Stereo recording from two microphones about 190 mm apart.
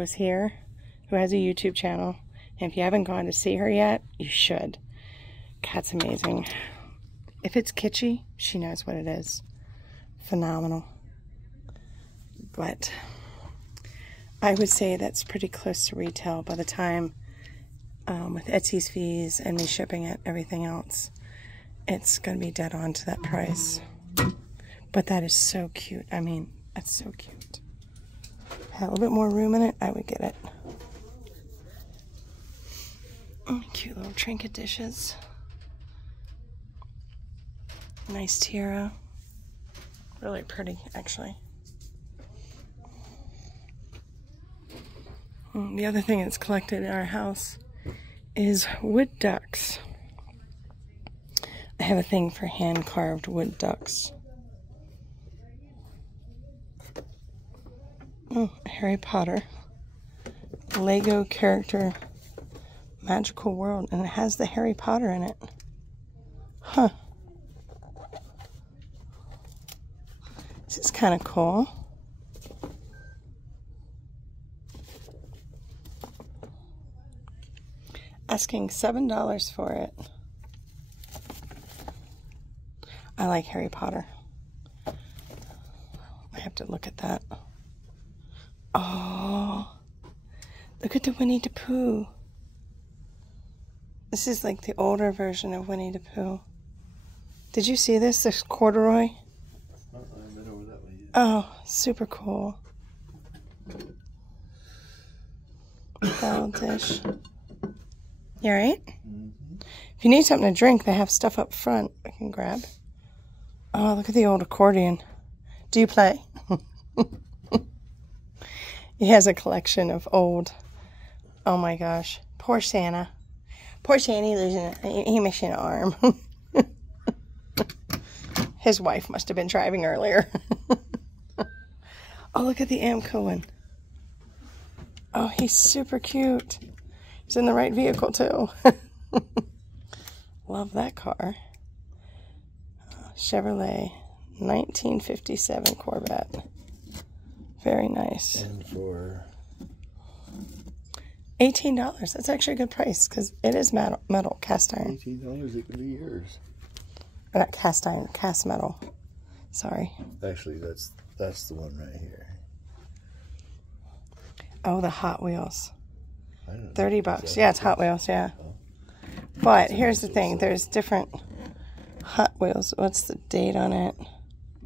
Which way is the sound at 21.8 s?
5° left (ahead or behind).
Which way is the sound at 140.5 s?
10° left (ahead or behind).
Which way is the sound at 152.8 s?
15° left (ahead or behind).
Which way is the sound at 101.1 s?
5° left (ahead or behind).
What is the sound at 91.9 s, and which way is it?
Speech, 10° right (ahead or behind).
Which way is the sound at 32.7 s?
10° left (ahead or behind).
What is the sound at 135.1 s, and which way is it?
A woman's voice, 10° left (ahead or behind).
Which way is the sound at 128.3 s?
Centre (ahead or behind).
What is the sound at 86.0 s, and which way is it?
Whispering, 5° left (ahead or behind).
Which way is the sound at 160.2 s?
15° right (ahead or behind).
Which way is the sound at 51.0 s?
15° left (ahead or behind).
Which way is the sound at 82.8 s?
5° left (ahead or behind).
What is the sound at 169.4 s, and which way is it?
Speech, 5° left (ahead or behind).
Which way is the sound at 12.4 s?
Centre (ahead or behind).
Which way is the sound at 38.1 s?
Centre (ahead or behind).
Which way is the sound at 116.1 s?
Centre (ahead or behind).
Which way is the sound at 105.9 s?
10° left (ahead or behind).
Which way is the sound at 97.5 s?
Centre (ahead or behind).